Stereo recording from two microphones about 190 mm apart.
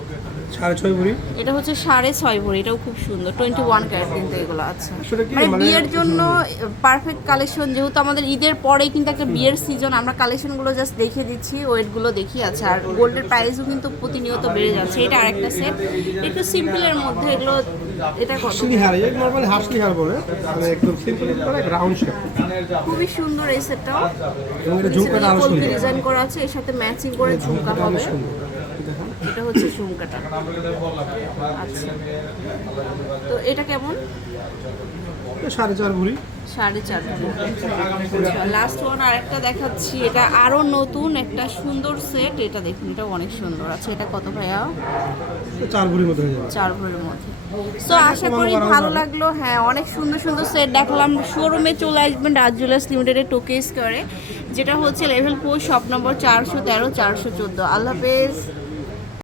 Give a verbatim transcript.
সাড়ে ছয় ভরি, এটা হচ্ছে সাড়ে ছয় ভরি, এটাও খুব সুন্দর টোয়েন্টি ওয়ান ক্যারেট কিন্তু এগুলো আছে। মানে বিয়ের জন্য পারফেক্ট কালেকশন, যেহেতু আমাদের ঈদের পরেই কিন্তু একটা বিয়ের সিজন, আমরা কালেকশনগুলো জাস্ট দেখিয়ে দিচ্ছি, ওয়েটগুলো দেখিয়ে আছে। আর গোল্ডের প্রাইসও কিন্তু প্রতিনিয়ত বেড়ে যাচ্ছে। এটা আরেকটা সেট, একটু সিম্পলের মধ্যে, এগুলো এটা হাসলি হার, এই নরমালি হাসলি হার বলে, মানে একদম সিম্পল করে রাউন্ড শেপ, খুবই সুন্দর এই সেটটাও। এটা ঝুমকাটা আরো সুন্দর ডিজাইন করা আছে, এর সাথে ম্যাচিং করে ঝুমকা হবে। এটা হচ্ছে ঝুমকাটা। আচ্ছা, তো এটা কেমন? সাড়ে চার ভরি, সাড়ে চার ভরি। লাস্ট ওয়ান আর একটা দেখাচ্ছি, এটা আরো নতুন একটা সুন্দর সেট, এটা দেখুন, এটা অনেক সুন্দর আছে। এটা কত ভাইয়া? চার ভরির মধ্যে হয়ে যাবে, চার ভরির মধ্যে। সো আশা করি ভালো লাগলো। হ্যাঁ, অনেক সুন্দর সুন্দর সেট দেখলাম। শোরুমে চলে আসবেন রাজ জুয়েলার্স লিমিটেডের টোকে স্কয়ারে, যেটা হচ্ছে লেভেল ফোর, শপ নম্বর চারশো তেরো চারশো চোদ্দো। আল্লাহ হাফেজ।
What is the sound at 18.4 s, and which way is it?
Speech, 30° right (ahead or behind).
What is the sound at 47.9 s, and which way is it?
A woman's voice, 25° left (ahead or behind).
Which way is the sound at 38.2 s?
30° left (ahead or behind).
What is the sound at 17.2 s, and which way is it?
A man's voice, 15° left (ahead or behind).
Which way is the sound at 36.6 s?
20° left (ahead or behind).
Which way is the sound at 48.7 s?
15° left (ahead or behind).